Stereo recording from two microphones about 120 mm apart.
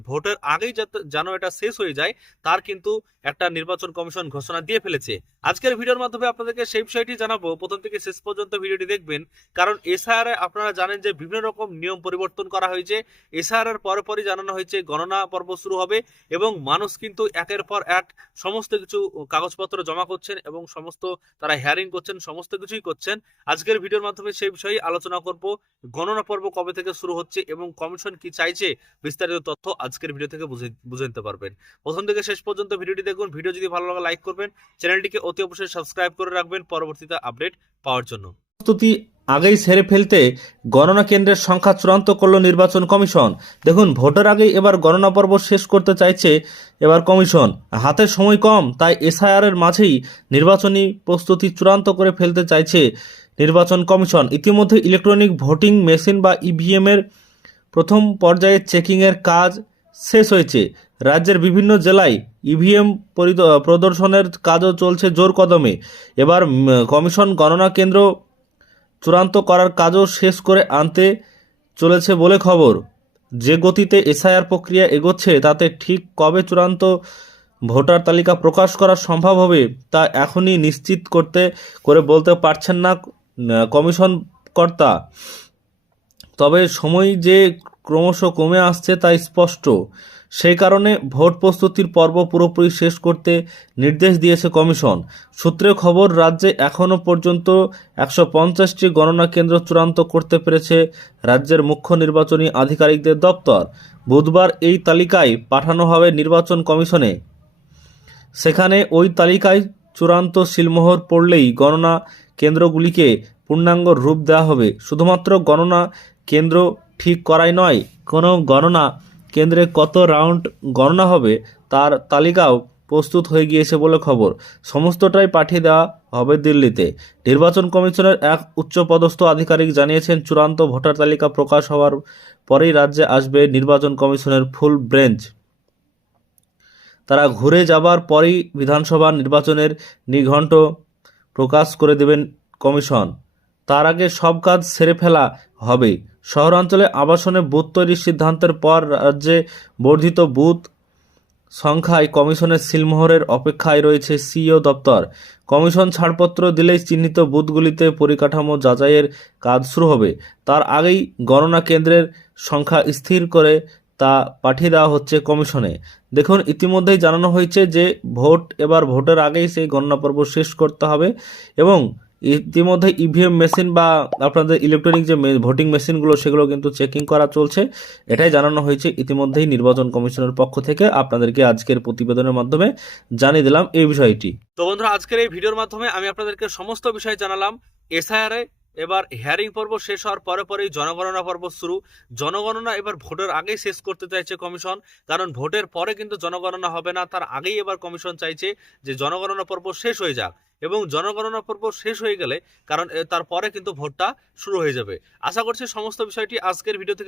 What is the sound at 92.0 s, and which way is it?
Speech, 30° right (ahead or behind).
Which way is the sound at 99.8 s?
30° right (ahead or behind).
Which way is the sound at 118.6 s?
50° right (ahead or behind).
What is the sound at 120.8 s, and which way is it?
Speech, 45° right (ahead or behind).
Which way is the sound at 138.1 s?
40° right (ahead or behind).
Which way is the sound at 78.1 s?
45° right (ahead or behind).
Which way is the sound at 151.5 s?
30° right (ahead or behind).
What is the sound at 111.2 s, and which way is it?
Speech, 45° right (ahead or behind).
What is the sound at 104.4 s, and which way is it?
Speech, 35° right (ahead or behind).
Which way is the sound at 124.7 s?
30° right (ahead or behind).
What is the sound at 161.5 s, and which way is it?
Speech, 40° right (ahead or behind).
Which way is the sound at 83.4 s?
45° right (ahead or behind).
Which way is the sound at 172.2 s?
35° right (ahead or behind).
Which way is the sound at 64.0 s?
50° right (ahead or behind).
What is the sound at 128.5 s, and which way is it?
Speech, 25° right (ahead or behind).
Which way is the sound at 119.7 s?
70° right (ahead or behind).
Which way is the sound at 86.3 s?
35° right (ahead or behind).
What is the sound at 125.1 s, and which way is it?
Speech, 40° right (ahead or behind).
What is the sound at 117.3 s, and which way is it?
Speech, 30° right (ahead or behind).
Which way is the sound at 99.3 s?
45° right (ahead or behind).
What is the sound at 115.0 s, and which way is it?
Speech, 25° right (ahead or behind).